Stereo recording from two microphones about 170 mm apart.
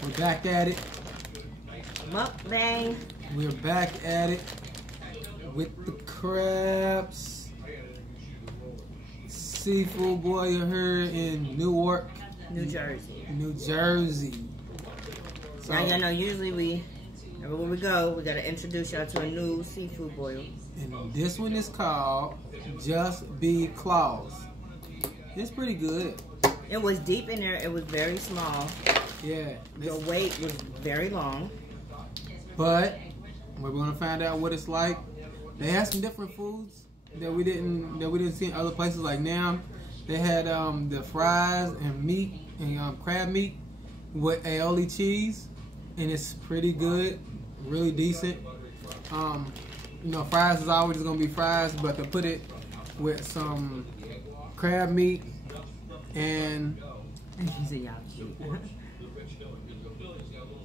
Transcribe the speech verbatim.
We're back at it. Mukbang. We're back at it with the crabs. Seafood boy here in Newark, New Jersey. New Jersey. So, now y'all know usually we, everywhere we go, we gotta introduce y'all to a new seafood boil. And this one is called Just Be Claws. It's pretty good. It was deep in there. It was very small. Yeah. The wait was very long. But we're gonna find out what it's like. They had some different foods that we didn't that we didn't see in other places. Like now, they had um, the fries and meat and um, crab meat with aioli cheese, and it's pretty good, really decent. Um, you know, fries is always gonna be fries, but to put it with some crab meat and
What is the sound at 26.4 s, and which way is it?
Speech, 20° left (ahead or behind).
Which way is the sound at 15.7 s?
15° left (ahead or behind).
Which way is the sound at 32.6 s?
15° right (ahead or behind).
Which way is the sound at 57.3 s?
15° left (ahead or behind).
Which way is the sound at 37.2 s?
15° right (ahead or behind).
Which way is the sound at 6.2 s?
20° right (ahead or behind).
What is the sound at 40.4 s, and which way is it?
Speech, 20° right (ahead or behind).